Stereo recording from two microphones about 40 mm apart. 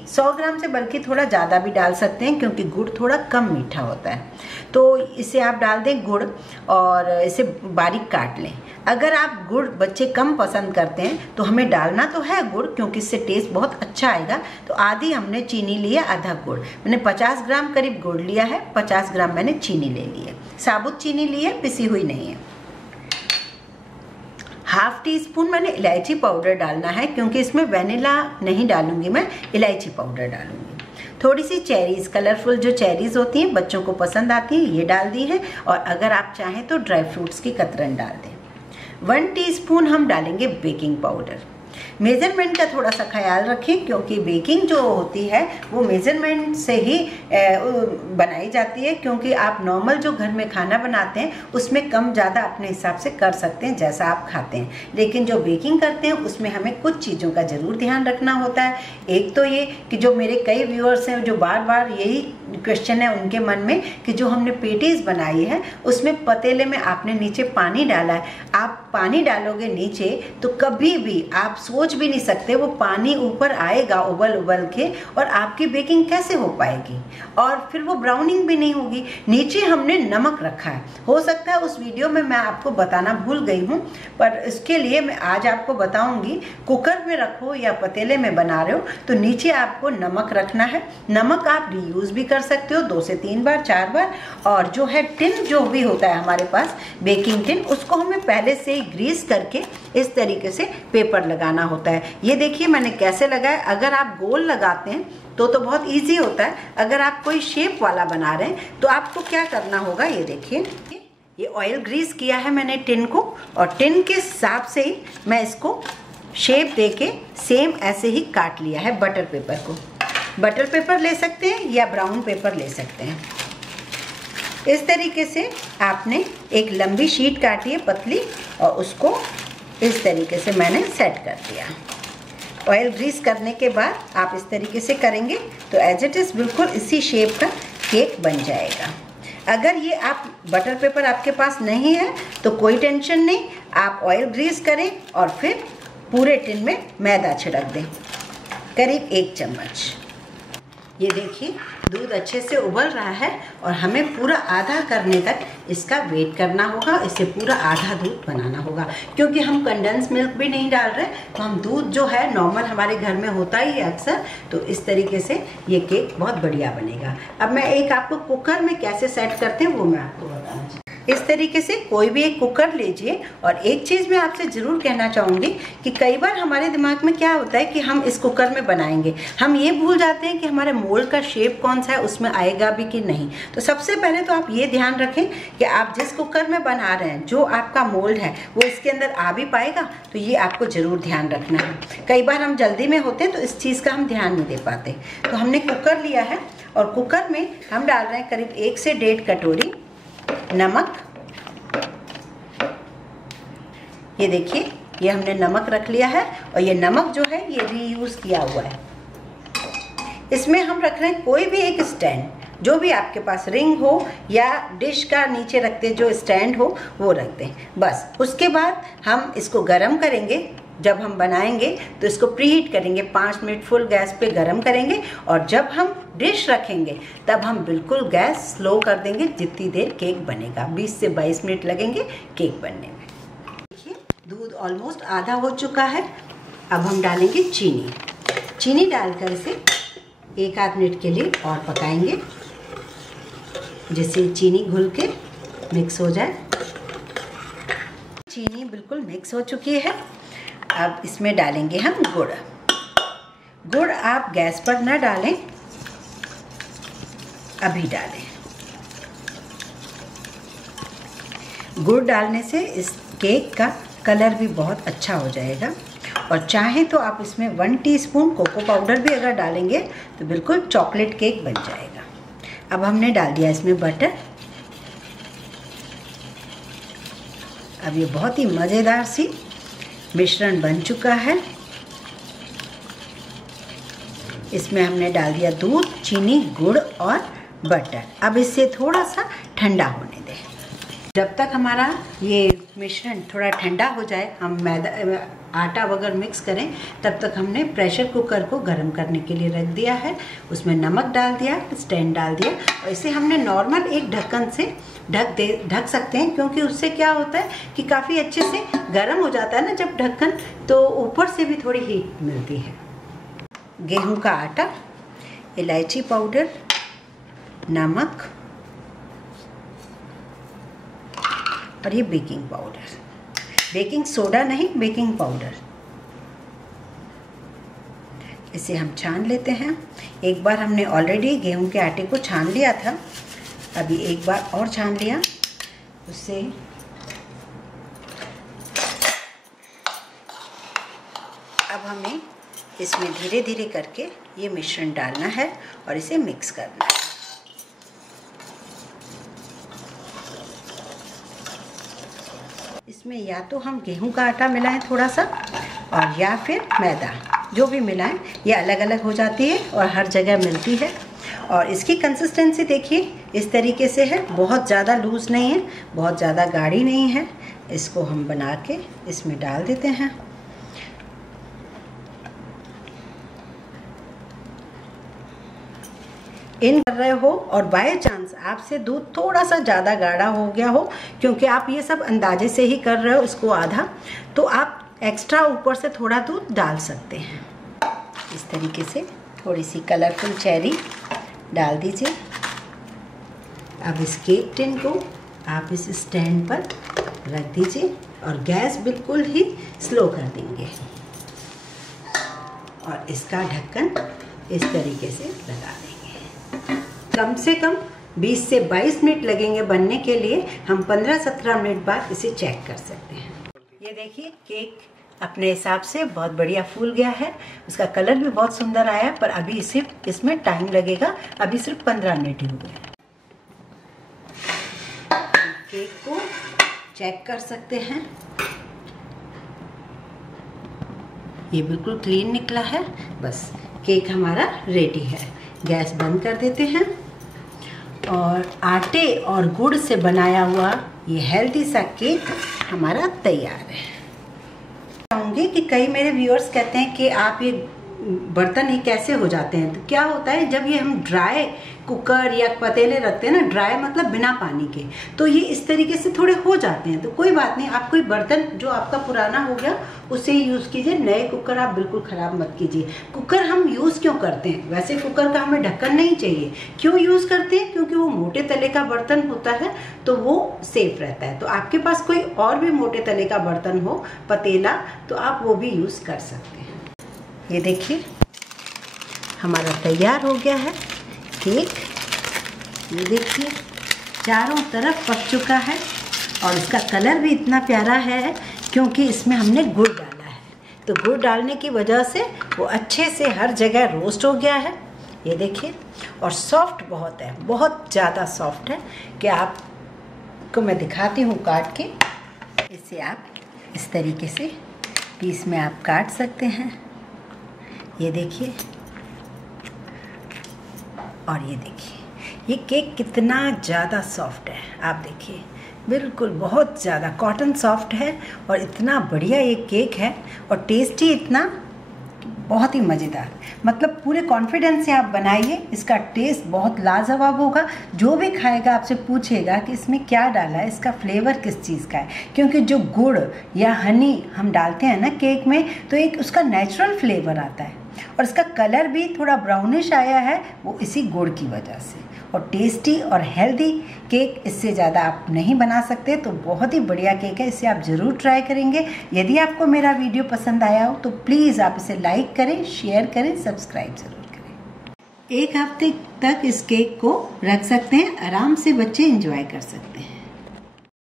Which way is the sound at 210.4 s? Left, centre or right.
Centre.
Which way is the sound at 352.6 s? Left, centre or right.
Centre.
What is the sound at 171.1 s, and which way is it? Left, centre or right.
A woman's voice, centre.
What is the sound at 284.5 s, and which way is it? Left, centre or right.
A woman's voice, centre.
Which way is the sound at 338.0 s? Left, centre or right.
Centre.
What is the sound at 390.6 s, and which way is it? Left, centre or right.
Dishes, centre.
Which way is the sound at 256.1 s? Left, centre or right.
Centre.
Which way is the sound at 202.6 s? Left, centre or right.
Centre.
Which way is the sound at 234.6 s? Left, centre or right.
Centre.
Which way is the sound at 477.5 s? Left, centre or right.
Centre.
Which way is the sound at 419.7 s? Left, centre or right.
Centre.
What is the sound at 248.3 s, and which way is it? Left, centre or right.
Speech, centre.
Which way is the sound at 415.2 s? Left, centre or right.
Centre.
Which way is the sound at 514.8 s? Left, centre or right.
Centre.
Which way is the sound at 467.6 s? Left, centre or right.
Centre.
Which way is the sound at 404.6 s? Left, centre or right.
Centre.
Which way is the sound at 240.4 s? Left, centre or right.
Centre.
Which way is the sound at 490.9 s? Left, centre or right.
Centre.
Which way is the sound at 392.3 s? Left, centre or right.
Centre.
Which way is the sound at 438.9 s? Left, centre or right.
Centre.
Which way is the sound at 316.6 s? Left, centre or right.
Centre.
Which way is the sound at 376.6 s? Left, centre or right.
Centre.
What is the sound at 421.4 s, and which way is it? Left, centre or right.
Speech, centre.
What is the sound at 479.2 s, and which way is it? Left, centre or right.
Speech, centre.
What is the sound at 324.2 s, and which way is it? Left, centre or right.
A woman's voice, centre.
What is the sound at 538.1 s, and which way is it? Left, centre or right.
A woman's voice, centre.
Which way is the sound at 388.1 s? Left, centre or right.
Centre.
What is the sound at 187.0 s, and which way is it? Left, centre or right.
A woman's voice, centre.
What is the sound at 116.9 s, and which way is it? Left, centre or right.
Speech, centre.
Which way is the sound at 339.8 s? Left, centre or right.
Centre.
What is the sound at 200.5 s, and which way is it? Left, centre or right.
Speech, centre.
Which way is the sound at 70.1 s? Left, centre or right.
Centre.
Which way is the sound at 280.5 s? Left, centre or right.
Centre.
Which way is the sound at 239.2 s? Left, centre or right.
Centre.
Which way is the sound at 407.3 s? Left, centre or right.
Centre.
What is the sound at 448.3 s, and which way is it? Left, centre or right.
A woman's voice, centre.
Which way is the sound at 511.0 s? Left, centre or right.
Centre.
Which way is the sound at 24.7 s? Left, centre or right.
Centre.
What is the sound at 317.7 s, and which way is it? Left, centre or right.
A woman's voice, centre.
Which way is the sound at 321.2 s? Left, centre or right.
Centre.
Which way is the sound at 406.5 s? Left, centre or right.
Centre.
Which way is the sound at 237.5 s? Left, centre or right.
Centre.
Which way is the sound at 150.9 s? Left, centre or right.
Centre.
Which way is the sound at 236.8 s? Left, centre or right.
Centre.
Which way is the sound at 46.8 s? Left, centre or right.
Centre.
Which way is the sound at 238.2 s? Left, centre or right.
Centre.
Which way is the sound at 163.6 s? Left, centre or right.
Centre.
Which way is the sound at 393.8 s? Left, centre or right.
Centre.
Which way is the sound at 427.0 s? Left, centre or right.
Left.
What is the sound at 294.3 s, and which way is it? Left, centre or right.
A woman's voice, centre.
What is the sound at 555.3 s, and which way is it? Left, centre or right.
A woman's voice, centre.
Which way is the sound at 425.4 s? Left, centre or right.
Centre.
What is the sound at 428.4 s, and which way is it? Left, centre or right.
Cutlery, centre.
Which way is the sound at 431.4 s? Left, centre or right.
Centre.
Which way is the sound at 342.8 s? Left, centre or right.
Centre.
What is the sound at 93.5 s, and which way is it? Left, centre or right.
A woman's voice, centre.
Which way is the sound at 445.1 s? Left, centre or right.
Centre.